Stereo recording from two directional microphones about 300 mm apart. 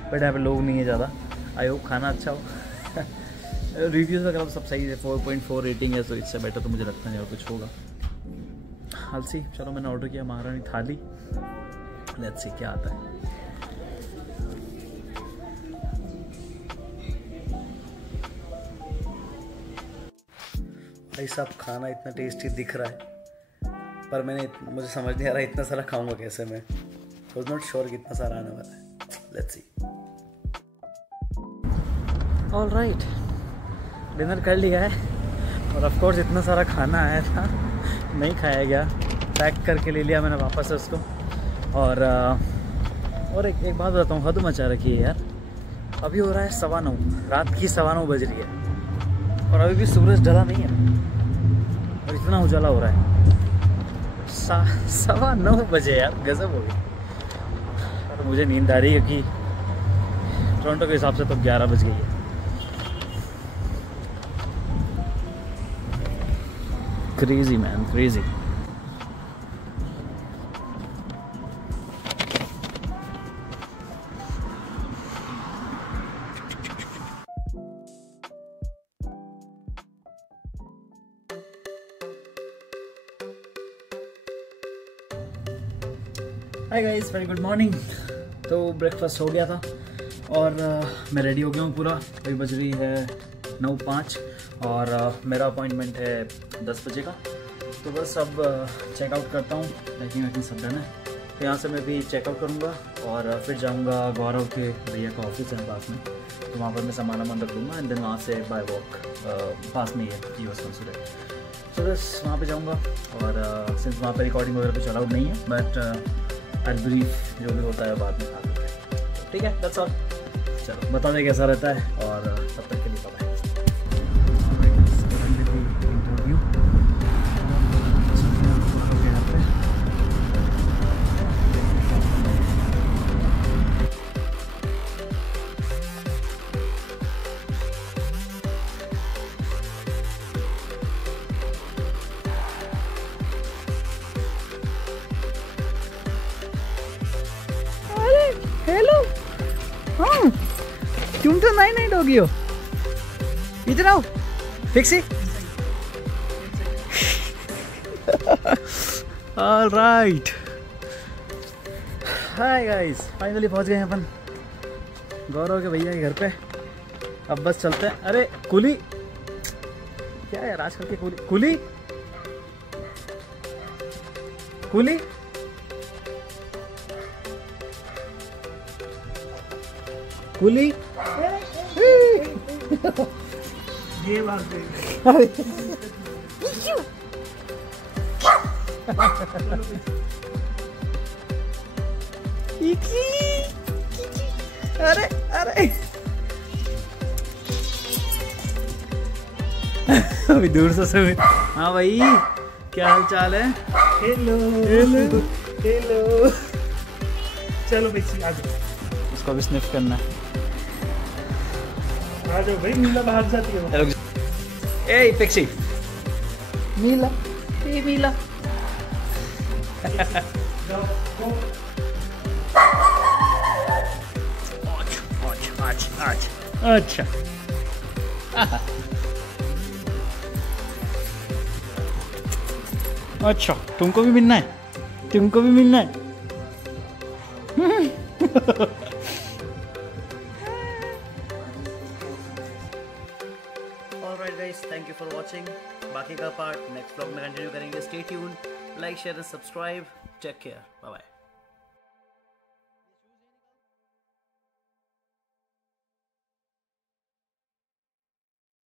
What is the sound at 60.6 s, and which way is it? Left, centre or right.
Speech, centre.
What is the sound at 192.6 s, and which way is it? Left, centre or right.
Speech, centre.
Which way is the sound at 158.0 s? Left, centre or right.
Centre.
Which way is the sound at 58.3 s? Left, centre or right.
Centre.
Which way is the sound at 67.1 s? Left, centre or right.
Centre.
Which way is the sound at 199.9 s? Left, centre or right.
Centre.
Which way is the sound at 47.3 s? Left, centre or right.
Centre.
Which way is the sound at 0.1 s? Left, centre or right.
Centre.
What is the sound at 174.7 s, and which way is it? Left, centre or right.
Music, centre.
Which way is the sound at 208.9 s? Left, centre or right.
Centre.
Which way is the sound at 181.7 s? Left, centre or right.
Centre.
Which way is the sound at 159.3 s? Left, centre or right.
Centre.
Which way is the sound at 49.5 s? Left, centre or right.
Centre.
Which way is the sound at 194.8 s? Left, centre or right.
Centre.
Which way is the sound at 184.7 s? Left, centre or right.
Centre.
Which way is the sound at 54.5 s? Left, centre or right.
Centre.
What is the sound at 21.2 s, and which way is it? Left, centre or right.
Speech, centre.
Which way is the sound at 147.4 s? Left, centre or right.
Centre.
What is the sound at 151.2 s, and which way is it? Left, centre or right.
Speech, centre.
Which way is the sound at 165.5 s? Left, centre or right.
Centre.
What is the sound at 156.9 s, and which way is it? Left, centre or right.
Music, centre.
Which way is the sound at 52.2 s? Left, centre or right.
Centre.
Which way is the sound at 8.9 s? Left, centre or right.
Centre.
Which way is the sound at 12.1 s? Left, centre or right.
Centre.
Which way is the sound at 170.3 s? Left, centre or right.
Centre.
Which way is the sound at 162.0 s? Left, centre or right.
Centre.